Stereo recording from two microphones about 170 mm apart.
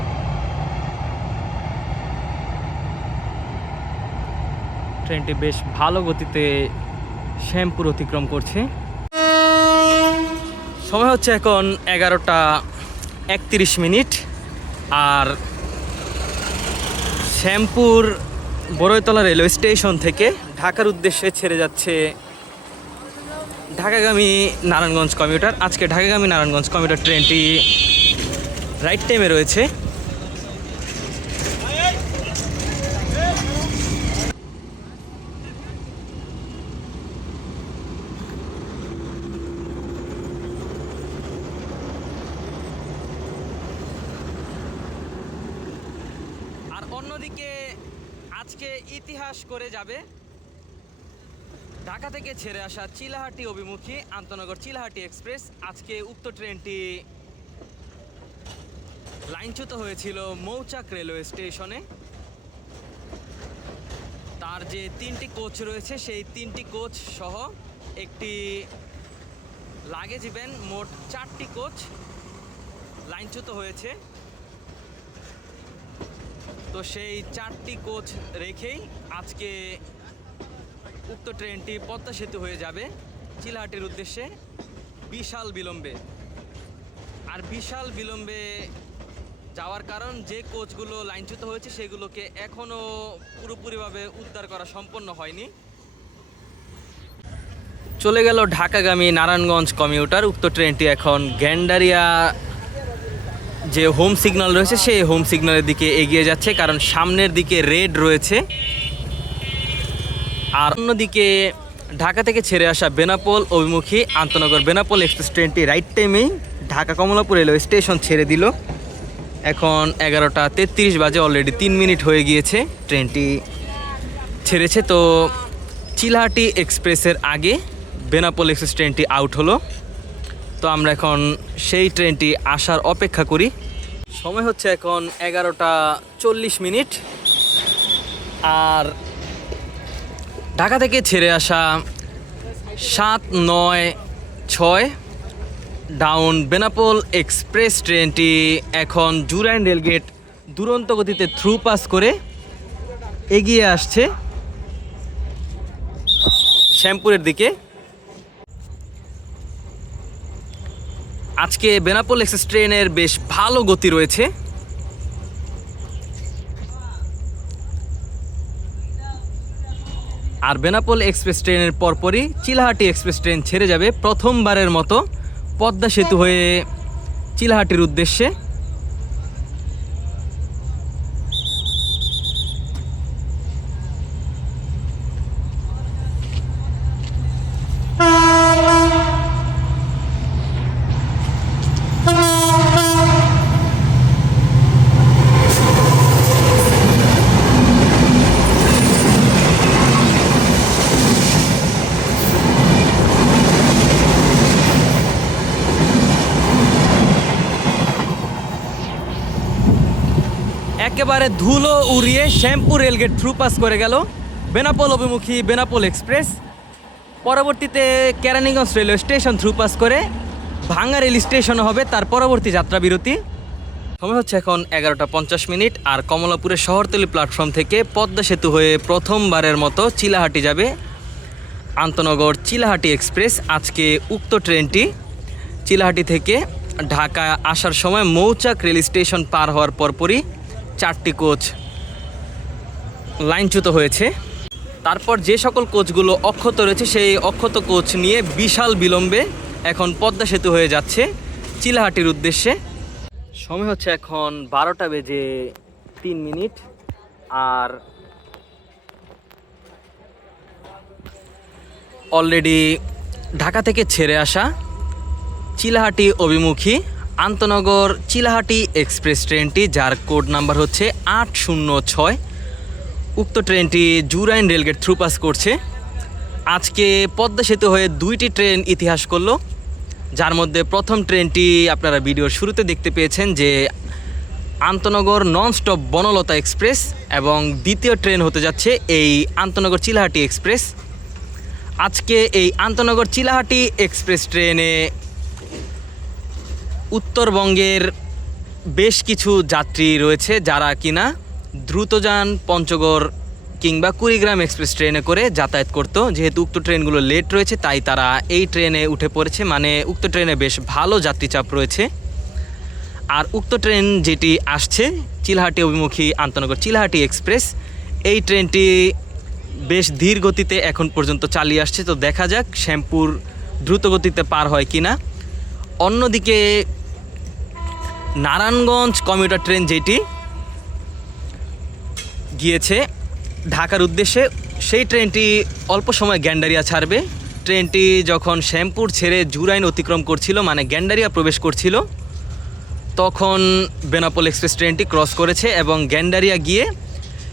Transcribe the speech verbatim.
ট্রেনটি বেশ ভালো গতিতে শ্যামপুর অতিক্রম করছে। সময় হচ্ছে এখন এগারোটা একত্রিশ মিনিট। আর শ্যামপুর বড়ইতলা রেলওয়ে স্টেশন থেকে ঢাকার উদ্দেশ্যে ছেড়ে যাচ্ছে ঢাকাগামী নারায়ণগঞ্জ কমিউটার। আজকে ঢাকাগামী নারায়ণগঞ্জ কমিউটার ট্রেনটি রাইট টাইমে রয়েছে। আর অন্যদিকে আজকে ইতিহাস করে যাবে ঢাকা থেকে ছেড়ে আসা চিলাহাটি অভিমুখী আন্তনগর চিলাহাটি এক্সপ্রেস। আজকে উক্ত ট্রেনটি লাইনচ্যুত হয়েছিল মৌচাক রেলওয়ে স্টেশনে। তার যে তিনটি কোচ রয়েছে সেই তিনটি কোচ সহ একটি লাগেজ ভ্যান, মোট চারটি কোচ লাইনচ্যুত হয়েছে। তো সেই চারটি কোচ রেখেই আজকে উক্ত ট্রেনটি পদ্মা সেতু হয়ে যাবে চিলাহাটির উদ্দেশ্যে বিশাল বিলম্বে। আর বিশাল বিলম্বে যাওয়ার কারণ যে কোচগুলো লাইনচ্যুত হয়েছে সেগুলোকে এখনও পুরোপুরিভাবে উদ্ধার করা সম্পন্ন হয়নি। চলে গেল ঢাকাগামী নারায়ণগঞ্জ কমিউটার। উক্ত ট্রেনটি এখন গ্যান্ডারিয়া যে হোম সিগন্যাল রয়েছে সেই হোম সিগন্যালের দিকে এগিয়ে যাচ্ছে, কারণ সামনের দিকে রেড রয়েছে। আর অন্যদিকে ঢাকা থেকে ছেড়ে আসা বেনাপোল অভিমুখী আন্তনগর বেনাপোল এক্সপ্রেস ট্রেনটি রাইট টাইমেই ঢাকা কমলাপুর রেলওয়ে স্টেশন ছেড়ে দিল। এখন এগারোটা তেত্রিশ বাজে, অলরেডি তিন মিনিট হয়ে গিয়েছে ট্রেনটি ছেড়েছে। তো চিলাহাটি এক্সপ্রেসের আগে বেনাপোল এক্সপ্রেস ট্রেনটি আউট হলো। তো আমরা এখন সেই ট্রেনটি আসার অপেক্ষা করি। সময় হচ্ছে এখন এগারোটা চল্লিশ মিনিট। আর ঢাকা থেকে ছেড়ে আসা সাত নয় ছয় ডাউন বেনাপোল এক্সপ্রেস ট্রেনটি এখন জুরাইন রেলগেট দুরন্ত গতিতে থ্রু পাস করে এগিয়ে আসছে শ্যামপুরের দিকে। আজকে বেনাপোল এক্সপ্রেস ট্রেনের বেশ ভালো গতি রয়েছে। আর বেনাপোল এক্সপ্রেস ট্রেনের পরপরই চিলাহাটি এক্সপ্রেস ট্রেন ছেড়ে যাবে প্রথমবারের মতো পদ্মা সেতু হয়ে চিলাহাটির উদ্দেশ্যে। একেবারে ধুলো উড়িয়ে শ্যামপুর রেলগেট থ্রু পাস করে গেল বেনাপোল অভিমুখী বেনাপোল এক্সপ্রেস। পরবর্তীতে Keraniganj railway station through pass করে ভাঙ্গা রেল স্টেশন হবে তার পরবর্তী যাত্রা বিরতি। সময় হচ্ছে এখন এগারোটা পঞ্চাশ মিনিট। আর কমলাপুরের শহরতলি প্ল্যাটফর্ম থেকে পদ্মা সেতু হয়ে প্রথমবারের মতো চিলাহাটি যাবে আন্তনগর চিলাহাটি এক্সপ্রেস। আজকে উক্ত ট্রেনটি চিলাহাটি থেকে ঢাকা আসার সময় মৌচাক রেল স্টেশন পার হওয়ার পরপরই চারটি কোচ লাইনচ্যুত হয়েছে। তারপর যে সকল কোচগুলো অক্ষত রয়েছে সেই অক্ষত কোচ নিয়ে বিশাল বিলম্বে এখন পদ্মা সেতু হয়ে যাচ্ছে চিলাহাটির উদ্দেশ্যে। সময় হচ্ছে এখন বারোটা বেজে তিন মিনিট। আর অলরেডি ঢাকা থেকে ছেড়ে আসা চিলাহাটি অভিমুখী আন্তনগর চিলাহাটি এক্সপ্রেস ট্রেনটি, যার কোড নাম্বার হচ্ছে আট শূন্য ছয়, উক্ত ট্রেনটি জুরাইন রেলগেট থ্রু পাস করছে। আজকে পদ্মা সেতু হয়ে দুইটি ট্রেন ইতিহাস করলো, যার মধ্যে প্রথম ট্রেনটি আপনারা ভিডিওর শুরুতে দেখতে পেয়েছেন যে আন্তনগর নন স্টপ বনলতা এক্সপ্রেস, এবং দ্বিতীয় ট্রেন হতে যাচ্ছে এই আন্তনগর চিলাহাটি এক্সপ্রেস। আজকে এই আন্তনগর চিলাহাটি এক্সপ্রেস ট্রেনে উত্তরবঙ্গের বেশ কিছু যাত্রী রয়েছে যারা কিনা দ্রুতযান পঞ্চগড় কিংবা কুড়িগ্রাম এক্সপ্রেস ট্রেনে করে যাতায়াত করতো। যেহেতু উক্ত ট্রেনগুলো লেট রয়েছে তাই তারা এই ট্রেনে উঠে পড়েছে, মানে উক্ত ট্রেনে বেশ ভালো যাত্রীচাপ রয়েছে। আর উক্ত ট্রেন যেটি আসছে চিলাহাটি অভিমুখী আন্তনগর চিলাহাটি এক্সপ্রেস, এই ট্রেনটি বেশ ধীর গতিতে এখন পর্যন্ত চালিয়ে আসছে। তো দেখা যাক শ্যামপুর দ্রুত গতিতে পার হয় কিনা। অন্যদিকে নারায়ণগঞ্জ কমিউটার ট্রেন যেটি গিয়েছে ঢাকার উদ্দেশ্যে, সেই ট্রেনটি অল্প সময় গ্যান্ডারিয়া ছাড়বে। ট্রেনটি যখন শ্যামপুর ছেড়ে জুরাইন অতিক্রম করছিল, মানে গ্যান্ডারিয়া প্রবেশ করছিল, তখন বেনাপোল এক্সপ্রেস ট্রেনটি ক্রস করেছে এবং গ্যান্ডারিয়া গিয়ে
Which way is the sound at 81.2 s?
10° right (ahead or behind).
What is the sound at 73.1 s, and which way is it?
Speech, 15° right (ahead or behind).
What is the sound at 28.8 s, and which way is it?
Speech, 15° right (ahead or behind).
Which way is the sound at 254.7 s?
10° left (ahead or behind).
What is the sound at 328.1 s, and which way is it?
Speech, centre (ahead or behind).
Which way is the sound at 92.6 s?
5° right (ahead or behind).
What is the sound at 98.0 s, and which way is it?
Speech, 5° right (ahead or behind).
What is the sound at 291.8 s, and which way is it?
Speech, 5° left (ahead or behind).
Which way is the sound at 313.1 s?
Centre (ahead or behind).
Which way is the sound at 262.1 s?
5° left (ahead or behind).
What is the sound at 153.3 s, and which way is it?
Speech, 10° left (ahead or behind).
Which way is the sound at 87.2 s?
10° right (ahead or behind).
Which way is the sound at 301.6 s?
5° left (ahead or behind).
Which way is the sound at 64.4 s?
Centre (ahead or behind).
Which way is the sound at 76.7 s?
5° right (ahead or behind).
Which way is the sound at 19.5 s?
10° right (ahead or behind).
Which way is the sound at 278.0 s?
5° left (ahead or behind).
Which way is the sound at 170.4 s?
5° left (ahead or behind).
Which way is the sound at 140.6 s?
5° left (ahead or behind).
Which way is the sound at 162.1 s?
5° left (ahead or behind).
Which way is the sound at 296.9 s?
5° left (ahead or behind).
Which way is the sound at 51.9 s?
5° right (ahead or behind).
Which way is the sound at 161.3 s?
5° left (ahead or behind).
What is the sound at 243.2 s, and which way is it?
Speech, centre (ahead or behind).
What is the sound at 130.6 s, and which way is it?
Speech, 10° right (ahead or behind).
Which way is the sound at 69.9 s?
5° right (ahead or behind).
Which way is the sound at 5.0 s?
10° left (ahead or behind).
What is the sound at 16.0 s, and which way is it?
Vehicle, 60° left (ahead or behind).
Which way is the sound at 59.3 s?
10° right (ahead or behind).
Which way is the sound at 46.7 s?
5° right (ahead or behind).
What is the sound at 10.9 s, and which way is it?
Speech, centre (ahead or behind).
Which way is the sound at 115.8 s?
10° left (ahead or behind).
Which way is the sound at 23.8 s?
15° right (ahead or behind).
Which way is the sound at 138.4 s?
20° right (ahead or behind).